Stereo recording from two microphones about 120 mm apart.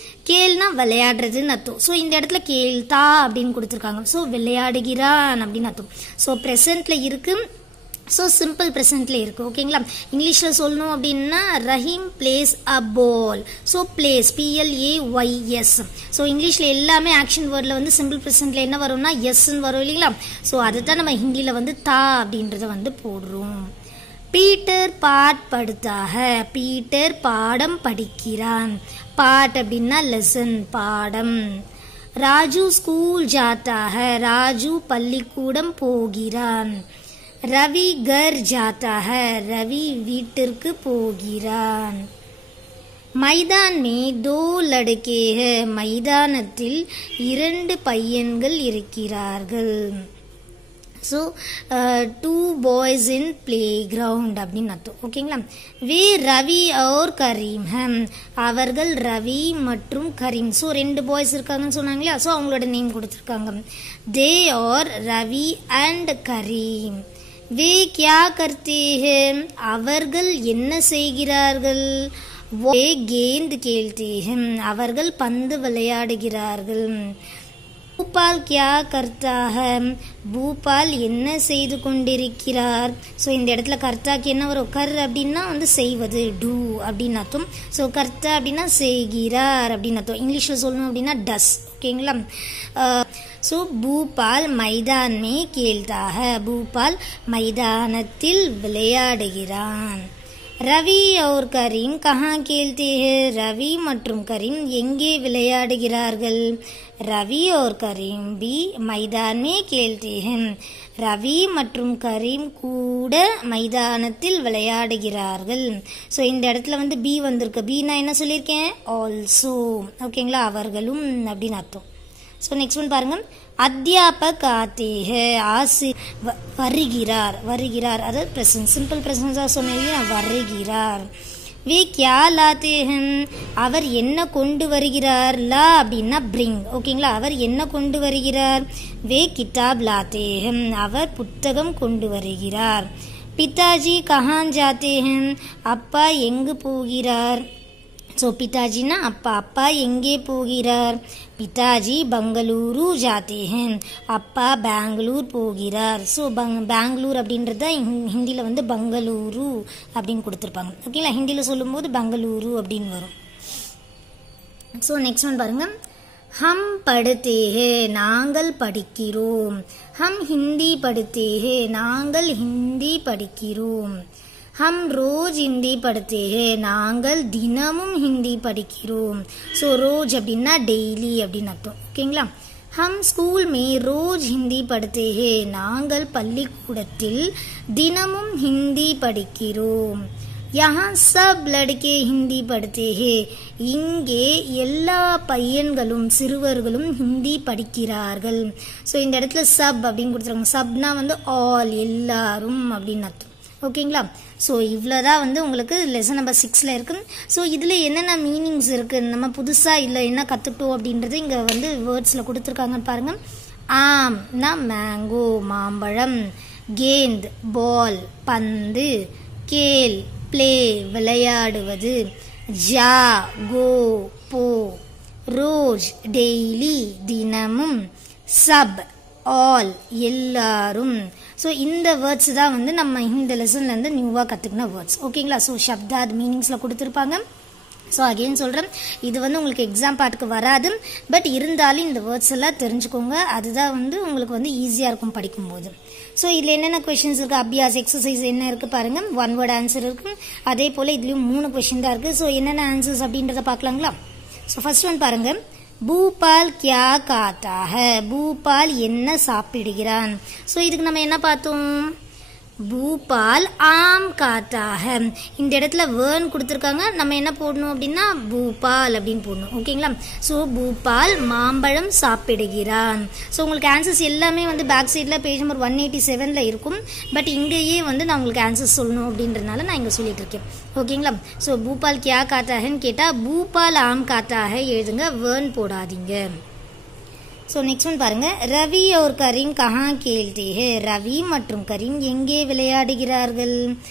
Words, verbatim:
கேள்னா விளையாடுறதுன்னு அர்த்தம். ஸோ இந்த இடத்துல கேள்தா அப்படின்னு கொடுத்துருக்காங்க. ஸோ விளையாடுகிறான் அப்படின்னு அர்த்தம். ஸோ ப்ரெசன்ட்ல இருக்கு. ஸோ சிம்பிள் ப்ரெசன்ட்ல இருக்கு. ஓகேங்களா? இங்கிலீஷில் சொல்லணும் அப்படின்னா ரஹீம் பிளேஸ் அ பால். So place பிஎல்ஏஒய்எஸ். ஸோ இங்கிலீஷில் எல்லாமே ஆக்ஷன் வேர்டில் வந்து சிம்பிள் ப்ரெசன்ட்ல என்ன வரும்னா எஸ்ன்னு வரும் இல்லைங்களா? ஸோ அதை தான் நம்ம ஹிந்தியில் வந்து தா அப்படின்றத வந்து போடுறோம். பீட்டர் பாட் படுத்தாக. பீட்டர் பாடம் படிக்கிறான். பாட் அப்படின்னா லெசன், பாடம். ராஜு ஸ்கூல் ஜாத்தாக. ராஜு பள்ளிக்கூடம் போகிறான். ரவி கர் ஜாத்தாக. ரவி வீட்டிற்கு போகிறான். மைதான் மே தோ லடுகே ஹை. மைதானத்தில் இரண்டு பையன்கள் இருக்கிறார்கள். ஸோ டூ பாய்ஸ் இன் பிளே கிரவுண்ட் அப்படின்னு அர்த்தம். ஓகேங்களா? வே ரவி और கரீம் ஹம். அவர்கள் ரவி மற்றும் கரீம். ஸோ ரெண்டு பாய்ஸ் இருக்காங்கன்னு சொன்னாங்களா? ஸோ அவங்களோட நேம் கொடுத்துருக்காங்க. They are Ravi and Karim. Way Kia கர்த்தே high. அவர்கள் என்ன செய்கிறார்கள்? வே கேந்த் கேல்தே ஹம். அவர்கள் பந்து விளையாடுகிறார்கள். பூபால் கியா கர்த்தா ஹை. பூபால் என்ன செய்து கொண்டிருக்கிறார்? ஸோ இந்த இடத்துல கர்த்தாக்கு என்ன வரும்? கர் அப்படின்னா வந்து செய்வது, டூ அப்படின்னு அர்த்தம். ஸோ கர்த்தா அப்படின்னா செய்கிறார் அப்படின்னு அர்த்தம். இங்கிலீஷில் சொல்லணும் அப்படின்னா டஸ். ஓகேங்களா? ஸோ பூபால் மைதான் மே கேல்தா ஹை. பூபால் மைதானத்தில் விளையாடுகிறான். ரவி और கரீம் கஹா கேல்தே ஹை. ரவி மற்றும் கரீம் எங்கே விளையாடுகிறார்கள்? ரவி और கரீம் भी मैदान में खेलते हैं. ரவி மற்றும் கரீம் கூட மைதானத்தில் விளையாடுகிறார்கள். ஸோ இந்த இடத்துல வந்து பி வந்திருக்கு. பி நான் என்ன சொல்லியிருக்கேன்? ஆல்சோ. ஓகேங்களா? அவர்களும் அப்படின்னு அர்த்தம். ஸோ நெக்ஸ்ட் ஒன் பாருங்க. அத்தியாபக் ஆத்தே ஹை. ஆசி வருகிறார். வருகிறார் அதாவது பிரசன்ட், சிம்பிள் பிரசன்ஸாக சொன்னீங்க. வருகிறார். வே கியா லாத்தே ஹம். அவர் என்ன கொண்டு வருகிறார்? லா அப்படின்னா பிரிங். ஓகேங்களா? அவர் என்ன கொண்டு வருகிறார்? வே கிதாப் லாத்தே ஹம். அவர் புத்தகம் கொண்டு வருகிறார். பிதாஜி கஹான் ஜாத்தே ஹம். அப்பா எங்கு போகிறார்? ஸோ பிதாஜினா அப்பா. அப்பா எங்கே போகிறார்? பிதாஜி பெங்களூரு ஜாத்தே ஹன். அப்பா பெங்களூர் போகிறார். ஸோ பங் பெங்களூர் அப்படின்றத ஹிந்தியில் வந்து பெங்களூரு அப்படின்னு கொடுத்துருப்பாங்க. ஓகேங்களா? ஹிந்தியில் சொல்லும்போது பெங்களூரு அப்படின்னு வரும். ஸோ நெக்ஸ்ட் ஒன் பாருங்க. ஹம் படுத்தே ஹே. நாங்கள் படிக்கிறோம். ஹம் ஹிந்தி படுத்தே ஹே. நாங்கள் ஹிந்தி படிக்கிறோம். हम रोज हिंदी पढ़ते हैं. நாங்கள் தினமும் ஹிந்தி படிக்கிறோம். ஸோ ரோஜ் அப்படின்னா டெய்லி அப்படின்னு அர்த்தம். ஓகேங்களா? हम स्कूल में रोज हिंदी पढ़ते हैं. நாங்கள் பள்ளிக்கூடத்தில் தினமும் ஹிந்தி படிக்கிறோம். यहाँ सब लड़के हिंदी पढ़ते हैं. இங்கே எல்லா பையன்களும் சிறுவர்களும் ஹிந்தி படிக்கிறார்கள். ஸோ இந்த இடத்துல சப் அப்படின்னு கொடுத்துருக்காங்க. சப்னா வந்து ஆல், எல்லாரும் அப்படின்னு அர்த்தம். ஓகேங்களா? ஸோ இவ்வளோதான் வந்து உங்களுக்கு லெசன் நம்பர் சிக்ஸில் இருக்குது. ஸோ இதில் என்னென்ன மீனிங்ஸ் இருக்குது, நம்ம புதுசாக இல்லை என்ன கற்றுக்கிட்டோம் அப்படின்றது இங்கே வந்து வேர்ட்ஸில் கொடுத்துருக்காங்கன்னு பாருங்கள். ஆம்னா மேங்கோ மாம்பழம். கேந்த் பால் பந்து. கேல் பிளே விளையாடுவது. ஜா கோ போ. ரோஜ் டெய்லி தினமும். சப் ஆல் எல்லாரும். ஸோ இந்த வேர்ட்ஸ் தான் வந்து நம்ம இந்த லெசன்லேருந்து நியூவாக கற்றுக்கின வேர்ட்ஸ். ஓகேங்களா? ஸோ ஷப்தாத் மீனிங்ஸில் கொடுத்துருப்பாங்க. ஸோ அகெயின் சொல்கிறேன், இது வந்து உங்களுக்கு எக்ஸாம் பார்ட்டுக்கு வராது. பட் இருந்தாலும் இந்த வேர்ட்ஸ் எல்லாம் தெரிஞ்சுக்கோங்க. அதுதான் வந்து உங்களுக்கு வந்து ஈஸியாக இருக்கும் படிக்கும்போது. ஸோ இதில் என்னென்ன கொஷின்ஸ் இருக்குது, அபியாஸ் எக்ஸசைஸ் என்ன இருக்குது பாருங்கள். ஒன் வேர்ட் ஆன்சர் இருக்குது. அதே போல் இதுலேயும் மூணு கொஷின் தான் இருக்குது. ஸோ என்னென்ன ஆன்சர்ஸ் அப்படின்றத பார்க்கலாங்களா? ஸோ ஃபர்ஸ்ட் ஒன் பாருங்கள். பூபால் கியா காத்தா ஹை. பூபால் என்ன சாப்பிடுகிறான். ஸோ இதுக்கு நம்ம என்ன பார்த்தோம்? பூபால் ஆம் காத்தா ஹை. இந்த இடத்துல வேர்ன் கொடுத்துருக்காங்க. நம்ம என்ன போடணும் அப்படின்னா பூபால் அப்படின்னு போடணும். ஓகேங்களா? ஸோ பூபால் மாம்பழம் சாப்பிடுகிறான். ஸோ உங்களுக்கு ஆன்சர்ஸ் எல்லாமே வந்து பேக் சைடில் பேஜ் நம்பர் ஒன் எயிட்டி செவனில் இருக்கும். பட் இங்கேயே வந்து நான் உங்களுக்கு ஆன்சர்ஸ் சொல்லணும் அப்படின்றதுனால நான் இங்கே சொல்லிட்டு இருக்கேன். ஓகேங்களா? ஸோ பூபால் கியா காத்தா ஹைன்னு கேட்டால் பூபால் ஆம் காத்தா ஹை எழுதுங்க, வேர்ன் போடாதீங்க. ஸோ நெக்ஸ்ட் ஒன் பாருங்க. ரவி और கரீம் கஹா கேல்தே ஹை. ரவி மற்றும் கரீம் எங்கே விளையாடுகிறார்கள்?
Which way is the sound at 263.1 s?
5° right (ahead or behind).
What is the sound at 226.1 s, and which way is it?
A woman's voice, 10° right (ahead or behind).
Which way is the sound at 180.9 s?
20° right (ahead or behind).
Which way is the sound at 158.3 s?
5° right (ahead or behind).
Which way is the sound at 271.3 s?
5° right (ahead or behind).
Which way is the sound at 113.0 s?
5° right (ahead or behind).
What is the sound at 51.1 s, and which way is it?
A woman's voice, 5° right (ahead or behind).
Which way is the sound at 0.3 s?
15° right (ahead or behind).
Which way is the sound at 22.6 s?
10° right (ahead or behind).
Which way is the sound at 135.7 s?
5° right (ahead or behind).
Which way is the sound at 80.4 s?
5° right (ahead or behind).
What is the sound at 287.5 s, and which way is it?
A woman's voice, 10° right (ahead or behind).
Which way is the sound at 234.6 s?
20° right (ahead or behind).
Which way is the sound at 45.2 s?
5° right (ahead or behind).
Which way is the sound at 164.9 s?
15° right (ahead or behind).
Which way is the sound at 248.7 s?
15° right (ahead or behind).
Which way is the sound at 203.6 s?
15° right (ahead or behind).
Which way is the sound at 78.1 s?
5° right (ahead or behind).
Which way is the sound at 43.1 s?
10° right (ahead or behind).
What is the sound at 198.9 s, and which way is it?
A woman's voice, 20° right (ahead or behind).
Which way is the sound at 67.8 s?
5° right (ahead or behind).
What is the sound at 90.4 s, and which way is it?
A woman's voice, 5° right (ahead or behind).